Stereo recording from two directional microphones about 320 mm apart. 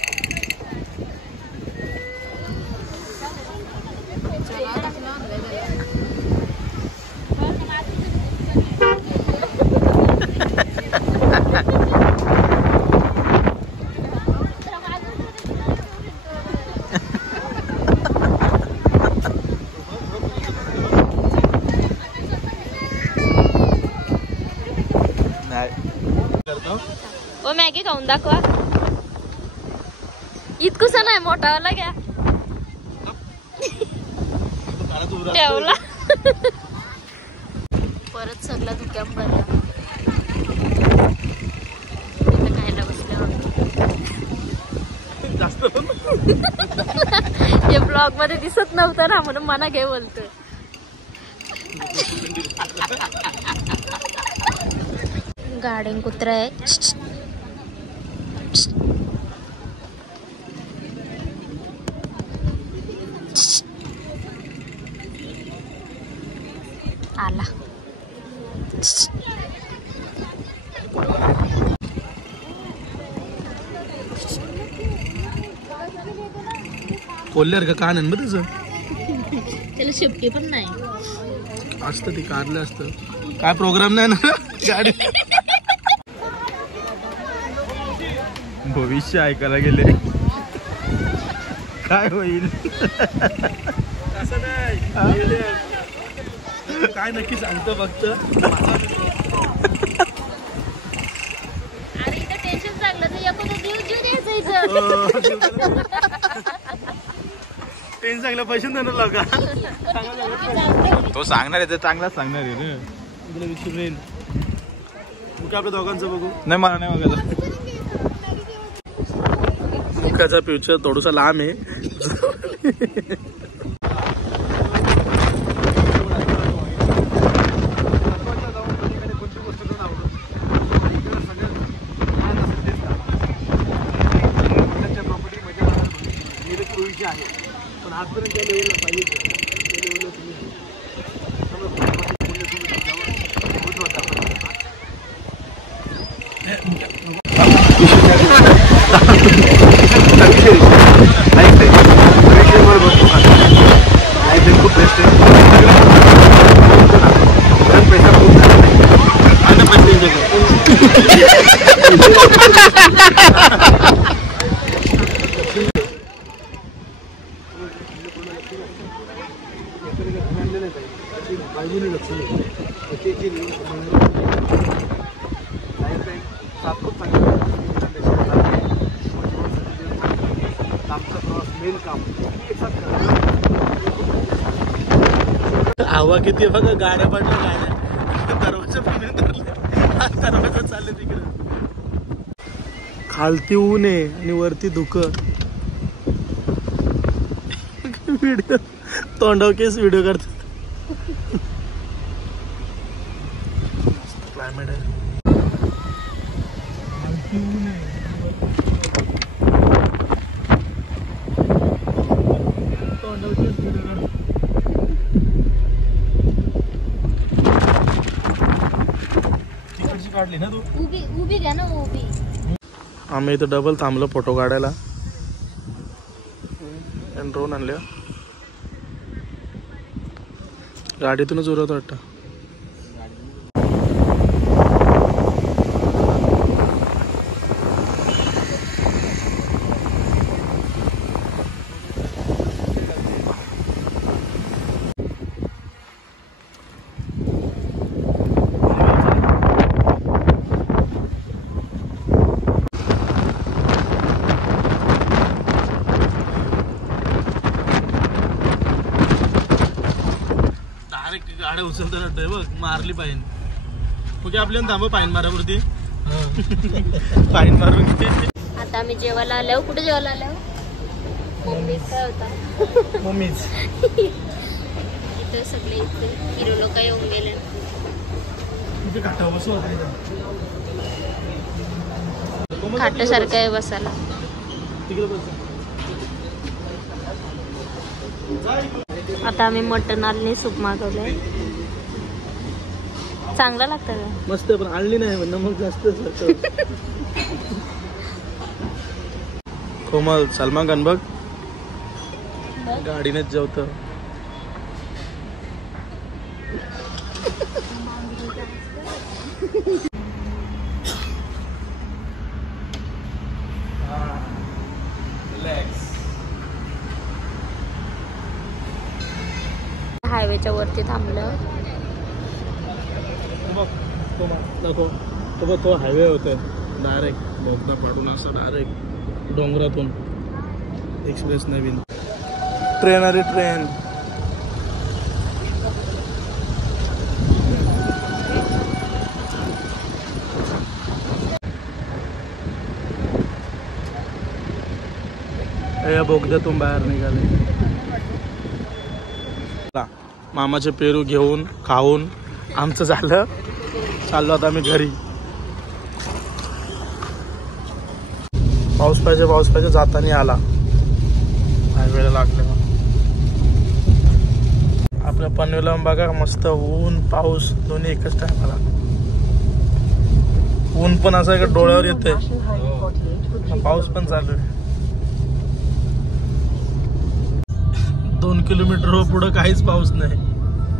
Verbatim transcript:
ओ Maggi खाऊन दाखवा. इतकुसा नाही मोठावाला घ्या. ठेवला परत सगळा धुक्याम भरला. इथं खायला बसल्यावर हे ब्लॉग मध्ये दिसत नव्हतं ना म्हणून मना घे बोलतो. गार्डन कुत्रा आहे. आला कोल्ह्यार का कान आहे ना त्याचं. त्याला शेपटी पण नाही असतं. ते काढलं असतं. काय प्रोग्राम नाही ना गाडी. भविष्य ऐकायला गेले काय होईल असं नाही. काय नक्की सांगतो फक्त. अरे इथं टेन्शन चाललं तर एखादं जीव जीव द्यायचं. टेन्शन चांगलं पैसे देणार लोका. तो सांगणार आहे तर चांगलाच सांगणार आहे रे. तुला विचारेल मुख्य आपल्या दोघांचं बघू. नाही मला नाही बघायचं. मुखाचा फ्युचर थोडासा लांब आहे. पण आजपर्यंत त्या लेवलला पाहिजे त्या लेवलला तुम्ही खूप बेस्ट आहे. पैसा खूप बाजूने लक्ष मेन काम हवा किती बघा. गाड्या पडल्या गाड्या दरवाजा पण धरले. दरवाजा चालले तिकडे. खालती ऊन आहे आणि वरती धुकं. व्हिडिओ तोंडाव केस व्हिडिओ करतो. क्लायमेट आहे. खालती ऊन आहे. तोंडाव केस व्हिडिओ करतो. तिकडची काढली ना तू. उभी उभी घ्या ना उभी. आम्ही इथं डबल थांबलो फोटो काढायला. ड्रोन आणल्या गाडीतूनच उरत वाटतं. गाड्या उचलता वाटतंय बघ. मारली पाहिजे ओके. आपल्याला थांब पाईन मारापुरती. पाईन मारून आता आम्ही जेवायला आलो. कुठे जेवायला आलो? मम्मीच काय होता. मम्मीच इथे सगळे हिरो लोक येऊन गेले. खाटासारखं आहे बसायला. आता आम्ही मटन आलनी सूप मागवलंय. चांगला लागतं का? मस्त. पण आलनी नाही नमक जास्त. कोमल सलमान खान बघ गाडीनेच जेवत. हायवेच्या वरती थांबलं. तो तो हायवे होता डायरेक्ट बोगदा पाडून असं डायरेक्ट डोंगरातून एक्सप्रेस नवीन ट्रेन. अरे ट्रेन या बोगद्यातून बाहेर निघाले. मामाचे पेरू घेऊन खाऊन आमचं झालं. चाललो आता आम्ही घरी. पाऊस पाहिजे पाऊस पाहिजे जाताना आला. हायवेला लागले. आपल्या पनवेलला बघा मस्त ऊन पाऊस दोन्ही एकच टायमाला. ऊन पण असं एका डोळ्यावर येते. पाऊस पण चालू आहे. दोन किलोमीटर पुढे काहीच पाऊस नाही.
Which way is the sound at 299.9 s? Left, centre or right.
Centre.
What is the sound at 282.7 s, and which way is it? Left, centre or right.
A woman's voice, centre.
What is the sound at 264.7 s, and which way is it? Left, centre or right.
A woman's voice, centre.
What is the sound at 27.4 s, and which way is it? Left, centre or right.
Speech, centre.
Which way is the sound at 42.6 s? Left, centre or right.
Centre.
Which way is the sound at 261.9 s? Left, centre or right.
Centre.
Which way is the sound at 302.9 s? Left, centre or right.
Centre.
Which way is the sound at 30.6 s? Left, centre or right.
Centre.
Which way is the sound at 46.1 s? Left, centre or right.
Centre.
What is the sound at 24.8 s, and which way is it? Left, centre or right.
Sheep, right.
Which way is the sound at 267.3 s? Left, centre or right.
Centre.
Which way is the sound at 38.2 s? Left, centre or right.
Centre.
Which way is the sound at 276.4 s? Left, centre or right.
Left.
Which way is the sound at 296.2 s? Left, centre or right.
Centre.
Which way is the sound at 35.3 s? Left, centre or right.
Centre.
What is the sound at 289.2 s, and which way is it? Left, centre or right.
Speech, centre.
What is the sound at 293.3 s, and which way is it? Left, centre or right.
Speech, centre.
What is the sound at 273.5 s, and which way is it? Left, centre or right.
A woman's voice, centre.